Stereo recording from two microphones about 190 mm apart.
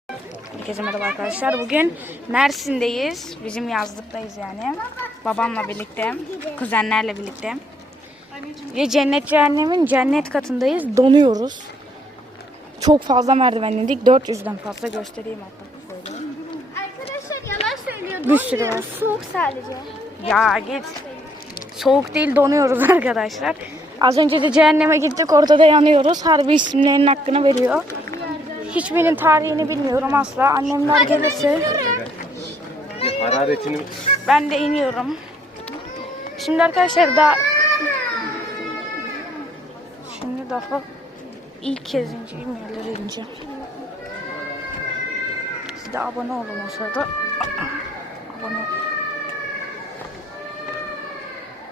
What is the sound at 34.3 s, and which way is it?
A woman's voice, centre (ahead or behind).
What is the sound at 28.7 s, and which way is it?
Speech, 5° right (ahead or behind).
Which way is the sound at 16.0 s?
35° left (ahead or behind).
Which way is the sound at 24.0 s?
25° right (ahead or behind).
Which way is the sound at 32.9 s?
35° left (ahead or behind).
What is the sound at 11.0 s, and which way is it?
A woman's voice, 25° right (ahead or behind).